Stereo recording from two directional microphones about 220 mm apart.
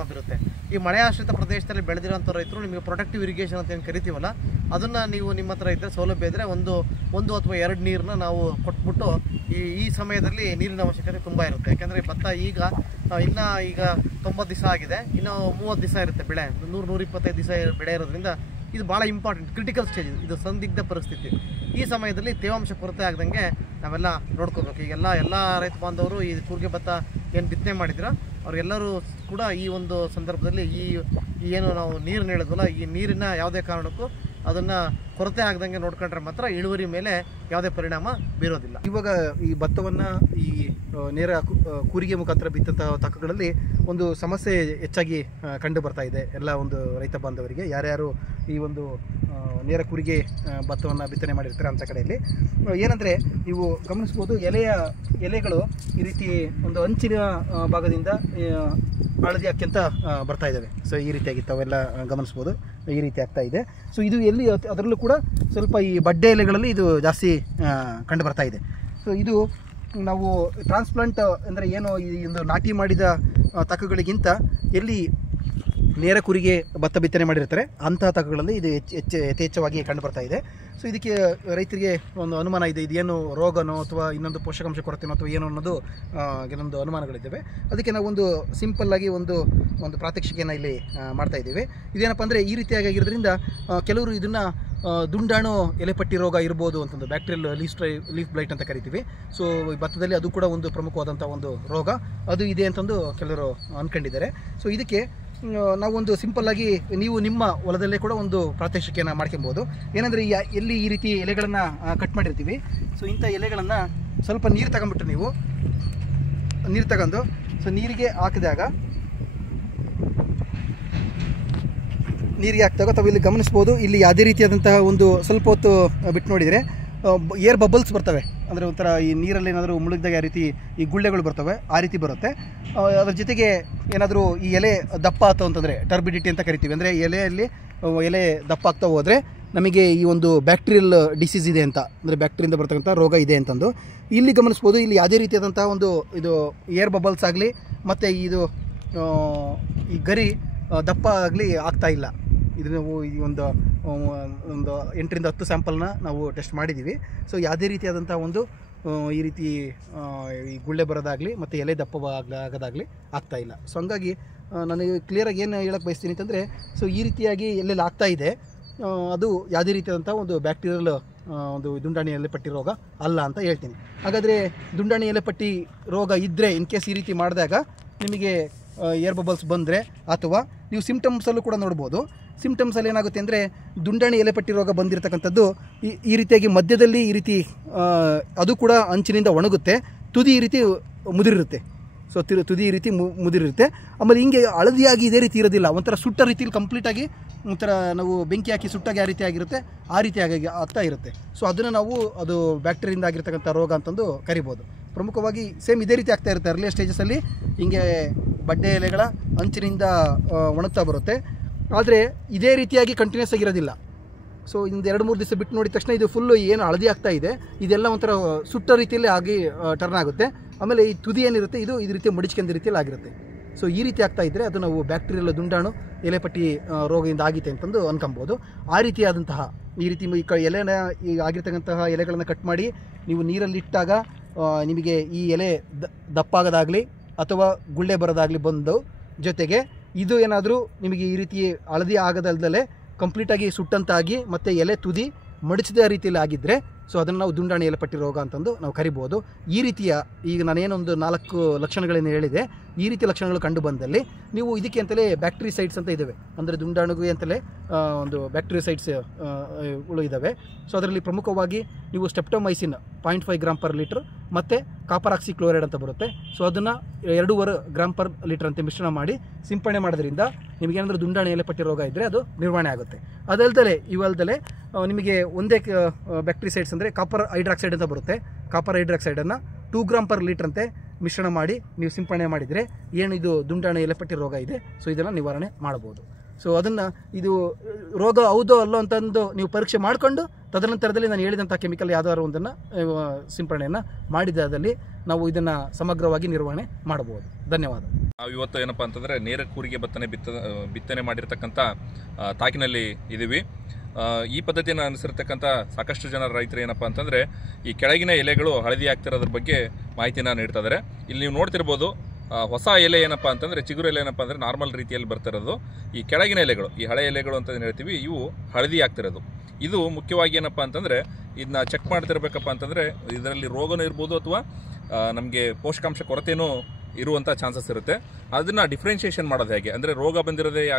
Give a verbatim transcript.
ಇರುತ್ತೆ. ಈ ಮಳೆ ಆಶ್ರಿತ ಪ್ರದೇಶದಲ್ಲಿ ಬೆಳೆದಿರೋಂಥ ರೈತರು ನಿಮಗೆ ಪ್ರೊಟೆಕ್ಟಿವ್ ಇರಿಗೇಷನ್ ಅಂತ ಏನು ಕರಿತೀವಲ್ಲ, ಅದನ್ನು ನೀವು ನಿಮ್ಮ ಹತ್ರ ಇದ್ದರೆ ಸೌಲಭ್ಯ ಇದ್ದರೆ ಒಂದು ಒಂದು ಅಥವಾ ಎರಡು ನೀರನ್ನ ನಾವು ಕೊಟ್ಬಿಟ್ಟು ಈ ಈ ಸಮಯದಲ್ಲಿ ನೀರಿನ ಅವಶ್ಯಕತೆ ತುಂಬ ಇರುತ್ತೆ. ಯಾಕೆಂದರೆ ಭತ್ತ ಈಗ ಇನ್ನೂ ಈಗ ತೊಂಬತ್ತು ದಿವಸ ಆಗಿದೆ, ಇನ್ನೂ ಮೂವತ್ತು ದಿವಸ ಇರುತ್ತೆ ಬೆಳೆ, ನೂರು ನೂರ ಇಪ್ಪತ್ತೈದು ದಿವಸ ಬೆಳೆ ಇರೋದ್ರಿಂದ ಇದು ಭಾಳ ಇಂಪಾರ್ಟೆಂಟ್, ಕ್ರಿಟಿಕಲ್ ಸ್ಟೇಜ್, ಇದು ಸಂದಿಗ್ಧ ಪರಿಸ್ಥಿತಿ. ಈ ಸಮಯದಲ್ಲಿ ತೇವಾಂಶ ಕೊರತೆ ಆಗದಂಗೆ ನಾವೆಲ್ಲ ನೋಡ್ಕೋಬೇಕು. ಈಗೆಲ್ಲ ಎಲ್ಲ ರೈತ ಬಾಂಧವರು ಈ ಕೂರ್ಗೆ ಭತ್ತ ಏನು ಬಿತ್ತನೆ ಮಾಡಿದ್ರು ಅವ್ರಿಗೆಲ್ಲರೂ ಕೂಡ ಈ ಒಂದು ಸಂದರ್ಭದಲ್ಲಿ ಈ ಏನು ನಾವು ನೀರನ್ನ ಹೇಳಿದ್ವಲ್ಲ, ಈ ನೀರಿನ ಯಾವುದೇ ಕಾರಣಕ್ಕೂ ಅದನ್ನು ಕೊರತೆ ಆಗದಂಗೆ ನೋಡ್ಕೊಂಡ್ರೆ ಮಾತ್ರ ಇಳುವರಿ ಮೇಲೆ ಯಾವುದೇ ಪರಿಣಾಮ ಬೀರೋದಿಲ್ಲ. ಇವಾಗ ಈ ಭತ್ತವನ್ನು ಈ ನೇರ ಕೂರಿಗೆ ಮುಖಾಂತರ ಬಿತ್ತಂತಹ ತಕ್ಕಗಳಲ್ಲಿ ಒಂದು ಸಮಸ್ಯೆ ಹೆಚ್ಚಾಗಿ ಕಂಡು ಬರ್ತಾ ಇದೆ ಎಲ್ಲ ಒಂದು ರೈತ ಬಾಂಧವರಿಗೆ. ಯಾರ್ಯಾರು ಈ ಒಂದು ನೇರ ಕೂರಿಗೆ ಭತ್ತವನ್ನು ಬಿತ್ತನೆ ಮಾಡಿರ್ತಾರೆ ಅಂಥ ಕಡೆಯಲ್ಲಿ ಏನಂದರೆ ನೀವು ಗಮನಿಸ್ಬೋದು, ಎಲೆಯ ಎಲೆಗಳು ಈ ರೀತಿ ಒಂದು ಅಂಚಿನ ಭಾಗದಿಂದ ಹಳದಿ ಅಕ್ಕಿಂತ ಬರ್ತಾ ಇದ್ದಾವೆ. ಸೊ ಈ ರೀತಿಯಾಗಿ ತಾವೆಲ್ಲ ಗಮನಿಸ್ಬೋದು, ಈ ರೀತಿ ಆಗ್ತಾ ಇದೆ. ಸೊ ಇದು ಎಲ್ಲಿ ಅದರಲ್ಲೂ ಕೂಡ ಸ್ವಲ್ಪ ಈ ಬಡ್ಡೆ ಎಲೆಗಳಲ್ಲಿ ಇದು ಜಾಸ್ತಿ ಕಂಡು ಬರ್ತಾ ಇದೆ. ಸೊ ಇದು ನಾವು ಟ್ರಾನ್ಸ್ಪ್ಲಾಂಟ್ ಅಂದರೆ ಏನು ಈ ಒಂದು ನಾಟಿ ಮಾಡಿದ ತಕ್ಕಗಳಿಗಿಂತ ಎಲ್ಲಿ ನೇರ ಕೂರಿಗೆ ಭತ್ತ ಬಿತ್ತನೆ ಮಾಡಿರ್ತಾರೆ ಅಂತಹ ತಕ್ಕಗಳಲ್ಲಿ ಇದು ಹೆಚ್ಚು ಹೆಚ್ಚು ಯಥೇಚ್ಛವಾಗಿ ಕಂಡು ಬರ್ತಾ ಇದೆ. ಸೊ ಇದಕ್ಕೆ ರೈತರಿಗೆ ಒಂದು ಅನುಮಾನ ಇದೆ, ಇದೇನು ರೋಗನೋ ಅಥವಾ ಇನ್ನೊಂದು ಪೋಷಕಾಂಶ ಕೊರತೆನೋ ಅಥವಾ ಏನೋ ಅನ್ನೋದು ಕೆಲವೊಂದು ಅನುಮಾನಗಳಿದ್ದಾವೆ. ಅದಕ್ಕೆ ನಾವು ಒಂದು ಸಿಂಪಲ್ಲಾಗಿ ಒಂದು ಒಂದು ಪ್ರಾತ್ಯಕ್ಷಿಕೆಯನ್ನು ಇಲ್ಲಿ ಮಾಡ್ತಾಯಿದ್ದೀವಿ. ಇದೇನಪ್ಪ ಅಂದರೆ ಈ ರೀತಿಯಾಗಿರೋದ್ರಿಂದ ಕೆಲವರು ಇದನ್ನು ದುಂಡಾಣು ಎಲೆಪಟ್ಟಿ ರೋಗ ಇರ್ಬೋದು ಅಂತಂದು, ಬ್ಯಾಕ್ಟೀರಿಯಲ್ ಲೀಫ್ ಲೀಫ್ ಬ್ಲೈಟ್ ಅಂತ ಕರಿತೀವಿ. ಸೊ ಭತ್ತದಲ್ಲಿ ಅದು ಕೂಡ ಒಂದು ಪ್ರಮುಖವಾದಂಥ ಒಂದು ರೋಗ ಅದು ಇದೆ ಅಂತಂದು ಕೆಲವರು ಅಂದ್ಕೊಂಡಿದ್ದಾರೆ. ಸೊ ಇದಕ್ಕೆ ನಾವೊಂದು ಸಿಂಪಲ್ಲಾಗಿ ನೀವು ನಿಮ್ಮ ಹೊಲದಲ್ಲೇ ಕೂಡ ಒಂದು ಪ್ರಾತ್ಯಕ್ಷಿಕೆಯನ್ನು ಮಾಡ್ಕೊಬೋದು. ಏನಂದರೆ ಎಲ್ಲಿ ಈ ರೀತಿ ಎಲೆಗಳನ್ನು ಕಟ್ ಮಾಡಿರ್ತೀವಿ, ಸೊ ಇಂಥ ಎಲೆಗಳನ್ನು ಸ್ವಲ್ಪ ನೀರು ತಗೊಂಬಿಟ್ಟು ನೀವು ನೀರು ತಗೊಂಡು ಸೊ ನೀರಿಗೆ ಹಾಕಿದಾಗ ನೀರಿಗೆ ಹಾಕಿದಾಗ ತಾವು ಇಲ್ಲಿ ಗಮನಿಸ್ಬೋದು, ಇಲ್ಲಿ ಯಾವುದೇ ರೀತಿಯಾದಂತಹ ಒಂದು ಸ್ವಲ್ಪ ಹೊತ್ತು ಬಿಟ್ಟು ನೋಡಿದರೆ ಏರ್ ಬಬಲ್ಸ್ ಬರ್ತವೆ. ಅಂದರೆ ಒಂಥರ ಈ ನೀರಲ್ಲಿ ಏನಾದರೂ ಮುಳುಗಿದಾಗ ಯಾವ ರೀತಿ ಈ ಗುಳ್ಳೆಗಳು ಬರ್ತವೆ ಆ ರೀತಿ ಬರುತ್ತೆ. ಅದ್ರ ಜೊತೆಗೆ ಏನಾದರೂ ಈ ಎಲೆ ದಪ್ಪ ಆಯ್ತು ಅಂತಂದರೆ ಟರ್ಬಿಡಿಟಿ ಅಂತ ಕರಿತೀವಿ. ಅಂದರೆ ಎಲೆಯಲ್ಲಿ ಎಲೆ ದಪ್ಪ ಆಗ್ತಾ ಹೋದರೆ ನಮಗೆ ಈ ಒಂದು ಬ್ಯಾಕ್ಟೀರಿಯಲ್ ಡಿಸೀಸ್ ಇದೆ ಅಂತ, ಅಂದರೆ ಬ್ಯಾಕ್ಟೀರಿಯಿಂದ ಬರ್ತಕ್ಕಂಥ ರೋಗ ಇದೆ ಅಂತಂದು ಇಲ್ಲಿ ಗಮನಿಸ್ಬೋದು. ಇಲ್ಲಿ ಯಾವುದೇ ರೀತಿಯಾದಂಥ ಒಂದು ಇದು ಏರ್ ಬಬಲ್ಸ್ ಆಗಲಿ ಮತ್ತು ಇದು ಈ ಗರಿ ದಪ್ಪ ಆಗಲಿ ಆಗ್ತಾ ಇಲ್ಲ. ಇದು ನಾವು ಈ ಒಂದು ಒಂದು ಎಂಟರಿಂದ ಹತ್ತು ಸ್ಯಾಂಪಲ್ನ ನಾವು ಟೆಸ್ಟ್ ಮಾಡಿದ್ದೀವಿ. ಸೊ ಯಾವುದೇ ರೀತಿಯಾದಂಥ ಒಂದು ಈ ರೀತಿ ಈ ಗುಳ್ಳೆ ಬರೋದಾಗಲಿ ಮತ್ತು ಎಲೆ ದಪ್ಪ ಆಗೋದಾಗಲಿ ಆಗ್ತಾಯಿಲ್ಲ. ಸೊ ಹಂಗಾಗಿ ನನಗೆ ಕ್ಲಿಯರಾಗಿ ಏನು ಹೇಳಕ್ಕೆ ಬಯಸ್ತೀನಿ ಅಂತಂದರೆ, ಸೊ ಈ ರೀತಿಯಾಗಿ ಎಲ್ಲೆಲ್ಲಿ ಆಗ್ತಾಯಿದೆ ಅದು ಯಾವುದೇ ರೀತಿಯಾದಂಥ ಒಂದು ಬ್ಯಾಕ್ಟೀರಿಯಲ್ ಒಂದು ದುಂಡಾಣಿ ಎಲೆಪಟ್ಟಿ ರೋಗ ಅಲ್ಲ ಅಂತ ಹೇಳ್ತೀನಿ. ಹಾಗಾದರೆ ದುಂಡಾಣಿ ಎಲೆಪಟ್ಟಿ ರೋಗ ಇದ್ದರೆ ಇನ್ ಕೇಸ್ ಈ ರೀತಿ ಮಾಡಿದಾಗ ನಿಮಗೆ ಏರ್ ಬಬಲ್ಸ್ ಬಂದರೆ ಅಥವಾ ನೀವು ಸಿಮ್ಟಮ್ಸಲ್ಲೂ ಕೂಡ ನೋಡ್ಬೋದು. ಸಿಮ್ಟಮ್ಸಲ್ಲಿ ಏನಾಗುತ್ತೆ ಅಂದರೆ ದುಂಡಾಣಿ ಎಲೆಪಟ್ಟಿ ರೋಗ ಬಂದಿರತಕ್ಕಂಥದ್ದು ಈ ಈ ರೀತಿಯಾಗಿ ಮಧ್ಯದಲ್ಲಿ ಈ ರೀತಿ ಅದು ಕೂಡ ಅಂಚಿನಿಂದ ಒಣಗುತ್ತೆ, ತುದಿ ಈ ರೀತಿ ಮುದಿರಿರುತ್ತೆ. ಸೊ ತಿ ತುದಿ ಈ ರೀತಿ ಮುದಿರಿರುತ್ತೆ. ಆಮೇಲೆ ಹಿಂಗೆ ಹಳದಿಯಾಗಿ ಇದೇ ರೀತಿ ಇರೋದಿಲ್ಲ, ಒಂಥರ ಸುಟ್ಟ ರೀತಿಯಲ್ಲಿ ಕಂಪ್ಲೀಟಾಗಿ ಒಂಥರ ನಾವು ಬೆಂಕಿ ಹಾಕಿ ಸುಟ್ಟಾಗಿ ಯಾವ ರೀತಿ ಆಗಿರುತ್ತೆ ಆ ರೀತಿ ಆಗಿ ಆಗ್ತಾ ಇರುತ್ತೆ. ಸೊ ಅದನ್ನು ನಾವು ಅದು ಬ್ಯಾಕ್ಟೀರಿಯಿಂದ ಆಗಿರ್ತಕ್ಕಂಥ ರೋಗ ಅಂತಂದು ಕರಿಬೋದು. ಪ್ರಮುಖವಾಗಿ ಸೇಮ್ ಇದೇ ರೀತಿ ಆಗ್ತಾ ಇರುತ್ತೆ. ಅರ್ಲಿಯ ಸ್ಟೇಜಸಲ್ಲಿ ಹಿಂಗೆ ಬಡ್ಡೆ ಎಲೆಗಳ ಅಂಚಿನಿಂದ ಒಣಗ್ತಾ ಬರುತ್ತೆ. ಆದರೆ ಇದೇ ರೀತಿಯಾಗಿ ಕಂಟಿನ್ಯೂಸ್ ಆಗಿರೋದಿಲ್ಲ. ಸೊ ಇಂದು ಎರಡು ಮೂರು ದಿವಸ ಬಿಟ್ಟು ನೋಡಿದ ತಕ್ಷಣ ಇದು ಫುಲ್ಲು ಏನು ಹಳದಿ ಆಗ್ತಾ ಇದೆ, ಇದೆಲ್ಲ ಒಂಥರ ಸುಟ್ಟ ರೀತಿಯಲ್ಲಿ ಆಗಿ ಟರ್ನ್ ಆಗುತ್ತೆ. ಆಮೇಲೆ ಈ ತುದಿ ಏನಿರುತ್ತೆ ಇದು ಈ ರೀತಿ ಮಡಿಚ್ಕೊಂಡ ರೀತಿಯಲ್ಲಿ ಆಗಿರುತ್ತೆ. ಸೊ ಈ ರೀತಿ ಆಗ್ತಾ ಇದ್ದರೆ ಅದು ನಾವು ಬ್ಯಾಕ್ಟೀರಿಯಲ್ ದುಂಡಾಣು ಎಲೆಪಟ್ಟಿ ರೋಗದಿಂದ ಆಗಿದೆ ಅಂತಂದು ಅನ್ಕೊಬೋದು. ಆ ರೀತಿಯಾದಂತಹ ಈ ರೀತಿ ಈ ಕ ಎಲೆನ ಈ ಆಗಿರ್ತಕ್ಕಂತಹ ಎಲೆಗಳನ್ನು ಕಟ್ ಮಾಡಿ ನೀವು ನೀರಲ್ಲಿ ಇಟ್ಟಾಗ ನಿಮಗೆ ಈ ಎಲೆ ದಪ್ಪಾಗೋದಾಗಲಿ ಅಥವಾ ಗುಳ್ಳೆ ಬರೋದಾಗಲಿ ಬಂದು, ಜೊತೆಗೆ ಇದು ಏನಾದರೂ ನಿಮಗೆ ಈ ರೀತಿ ಹಳದಿ ಆಗೋದಲ್ದಲೇ ಕಂಪ್ಲೀಟಾಗಿ ಸುಟ್ಟಂತಾಗಿ ಮತ್ತು ಎಲೆ ತುದಿ ಮಡಿಸಿದ ರೀತಿಯಲ್ಲಿ ಆಗಿದ್ದರೆ ಸೊ ಅದನ್ನು ನಾವು ದುಂಡಾಣಿ ಎಲೆಪಟ್ಟಿ ರೋಗ ಅಂತಂದು ನಾವು ಕರಿಬೋದು. ಈ ರೀತಿಯ ಈಗ ನಾನೇನೊಂದು ನಾಲ್ಕು ಲಕ್ಷಣಗಳನ್ನು ಹೇಳಿದೆ, ಈ ರೀತಿಯ ಲಕ್ಷಣಗಳು ಕಂಡು ಬಂದಲ್ಲಿ ನೀವು ಇದಕ್ಕೆ ಅಂತಲೇ ಬ್ಯಾಕ್ಟೀರಿಸೈಡ್ಸ್ ಅಂತ ಇದ್ದಾವೆ, ಅಂದರೆ ದುಂಡಾಣುಗೆ ಅಂತಲೇ ಒಂದು ಬ್ಯಾಕ್ಟೀರಿಸೈಡ್ಸ್ ಗಳು ಇದ್ದಾವೆ. ಸೊ ಅದರಲ್ಲಿ ಪ್ರಮುಖವಾಗಿ ನೀವು streptomycin point five gram per litre ಮತ್ತು ಕಾಪರ್ ಆಕ್ಸಿ ಕ್ಲೋರೈಡ್ ಅಂತ ಬರುತ್ತೆ. ಸೊ ಅದನ್ನು ಎರಡೂವರೆ ಗ್ರಾಮ್ ಪರ್ ಲೀಟರ್ ಅಂತ ಮಿಶ್ರಣ ಮಾಡಿ ಸಿಂಪಡಣೆ ಮಾಡೋದ್ರಿಂದ ನಿಮಗೇನಾದರೂ ದುಂಡಾಣಿ ಎಲೆಪಟ್ಟಿ ರೋಗ ಇದ್ದರೆ ಅದು ನಿರ್ವಹಣೆ ಆಗುತ್ತೆ. ಅದಲ್ದಲೇ ಇವಲ್ದಲೇ ನಿಮಗೆ ಒಂದೇ ಬ್ಯಾಕ್ಟೀರಿಸೈಡ್ಸ್ ಅಂದರೆ ಕಾಪರ್ ಹೈಡ್ರಾಕ್ಸೈಡ್ ಅಂತ ಬರುತ್ತೆ. Copper ಹೈಡ್ರಾಕ್ಸೈಡನ್ನು two gram per litre ಅಂತೆ ಮಿಶ್ರಣ ಮಾಡಿ ನೀವು ಸಿಂಪಡಣೆ ಮಾಡಿದರೆ ಏನಿದು ದುಂಡಾಣು ಎಲೆಪಟ್ಟಿ ರೋಗ ಇದೆ ಸೊ ಇದನ್ನು ನಿವಾರಣೆ ಮಾಡ್ಬೋದು. ಸೊ ಅದನ್ನು ಇದು ರೋಗ ಹೌದೋ ಅಲ್ಲೋ ಅಂತಂದು ನೀವು ಪರೀಕ್ಷೆ ಮಾಡಿಕೊಂಡು ತದನಂತರದಲ್ಲಿ ನಾನು ಹೇಳಿದಂಥ ಕೆಮಿಕಲ್ ಯಾವುದಾದ್ರು ಒಂದನ್ನು ಸಿಂಪಡಣೆಯನ್ನು ಮಾಡಿದಲ್ಲಿ ನಾವು ಇದನ್ನು ಸಮಗ್ರವಾಗಿ ನಿರ್ವಹಣೆ ಮಾಡಬಹುದು. ಧನ್ಯವಾದ. ನಾವು ಇವತ್ತು ಏನಪ್ಪ ಅಂತಂದರೆ ನೇರ ಕೂರಿಗೆ ಭತ್ತನೆ ಬಿತ್ತ ಬಿತ್ತನೆ ಮಾಡಿರ್ತಕ್ಕಂಥ ತಾಕಿನಲ್ಲಿ ಇದ್ದೀವಿ. ಈ ಪದ್ಧತಿಯನ್ನು ಅನುಸರಿರ್ತಕ್ಕಂಥ ಸಾಕಷ್ಟು ಜನ ರೈತರು ಏನಪ್ಪ ಅಂತಂದರೆ ಈ ಕೆಳಗಿನ ಎಲೆಗಳು ಹಳದಿ ಆಗ್ತಿರೋದ್ರ ಬಗ್ಗೆ ಮಾಹಿತಿನ ನೀಡ್ತಾ ಇದ್ದಾರೆ. ಇಲ್ಲಿ ನೀವು ನೋಡ್ತಿರ್ಬೋದು ಹೊಸ ಎಲೆ ಏನಪ್ಪ ಅಂತಂದರೆ ಚಿಗುರು ಎಲೆ ಏನಪ್ಪ ಅಂದರೆ ನಾರ್ಮಲ್ ರೀತಿಯಲ್ಲಿ ಬರ್ತಿರೋದು. ಈ ಕೆಳಗಿನ ಎಲೆಗಳು, ಈ ಹಳೆ ಎಲೆಗಳು ಅಂತ ಹೇಳ್ತೀವಿ, ಇವು ಹಳದಿ ಆಗ್ತಿರೋದು. ಇದು ಮುಖ್ಯವಾಗಿ ಏನಪ್ಪ ಅಂತಂದರೆ ಇದನ್ನ ಚೆಕ್ ಮಾಡ್ತಿರ್ಬೇಕಪ್ಪ ಅಂತಂದರೆ ಇದರಲ್ಲಿ ರೋಗನೂ ಇರ್ಬೋದು ಅಥವಾ ನಮಗೆ ಪೋಷಕಾಂಶ ಕೊರತೆಯೂ ಇರುವಂಥ ಚಾನ್ಸಸ್ ಇರುತ್ತೆ. ಅದನ್ನು ಡಿಫ್ರೆನ್ಷಿಯೇಷನ್ ಮಾಡೋದು ಹೇಗೆ ಅಂದರೆ ರೋಗ ಬಂದಿರೋದೇ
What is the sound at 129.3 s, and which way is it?
Speech, 5° right (ahead or behind).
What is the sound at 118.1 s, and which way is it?
Speech, 5° right (ahead or behind).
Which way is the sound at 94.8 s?
Centre (ahead or behind).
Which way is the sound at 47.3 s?
Centre (ahead or behind).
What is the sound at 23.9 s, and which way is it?
Speech, 5° right (ahead or behind).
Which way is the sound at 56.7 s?
Centre (ahead or behind).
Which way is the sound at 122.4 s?
15° right (ahead or behind).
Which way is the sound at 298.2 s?
Centre (ahead or behind).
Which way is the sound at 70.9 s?
Centre (ahead or behind).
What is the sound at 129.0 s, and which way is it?
Speech, 10° left (ahead or behind).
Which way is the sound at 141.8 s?
25° right (ahead or behind).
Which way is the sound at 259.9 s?
5° right (ahead or behind).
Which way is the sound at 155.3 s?
10° left (ahead or behind).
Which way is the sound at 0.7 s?
5° right (ahead or behind).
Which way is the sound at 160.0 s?
5° right (ahead or behind).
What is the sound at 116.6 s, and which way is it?
Speech, centre (ahead or behind).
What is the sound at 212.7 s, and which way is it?
Speech, 5° right (ahead or behind).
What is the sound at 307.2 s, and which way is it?
Speech, 5° left (ahead or behind).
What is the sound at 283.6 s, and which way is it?
A man's voice, 15° right (ahead or behind).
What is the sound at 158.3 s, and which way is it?
Speech, 10° left (ahead or behind).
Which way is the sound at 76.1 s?
Centre (ahead or behind).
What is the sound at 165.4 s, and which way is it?
Speech, centre (ahead or behind).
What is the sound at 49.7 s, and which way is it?
Speech, 5° right (ahead or behind).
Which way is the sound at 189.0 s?
5° right (ahead or behind).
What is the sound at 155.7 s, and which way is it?
Speech, 5° right (ahead or behind).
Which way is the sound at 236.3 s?
5° right (ahead or behind).